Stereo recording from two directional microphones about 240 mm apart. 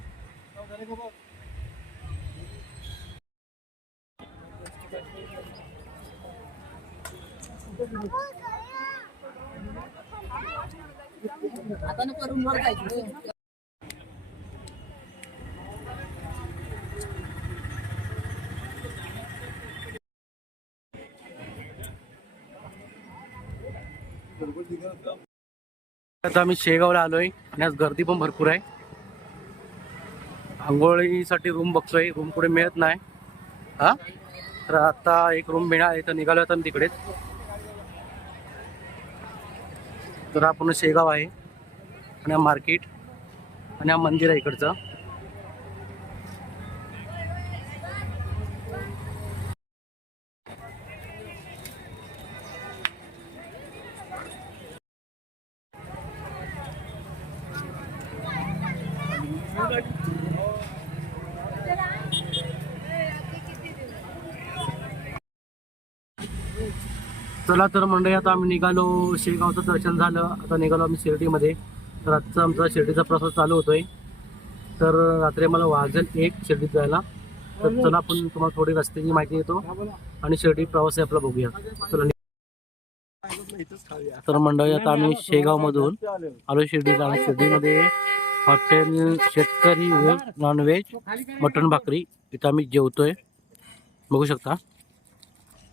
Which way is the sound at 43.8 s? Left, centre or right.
Centre.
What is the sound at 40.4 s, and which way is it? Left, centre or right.
Speech, centre.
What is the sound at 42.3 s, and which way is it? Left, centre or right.
Speech, centre.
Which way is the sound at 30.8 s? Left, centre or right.
Centre.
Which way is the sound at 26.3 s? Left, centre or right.
Centre.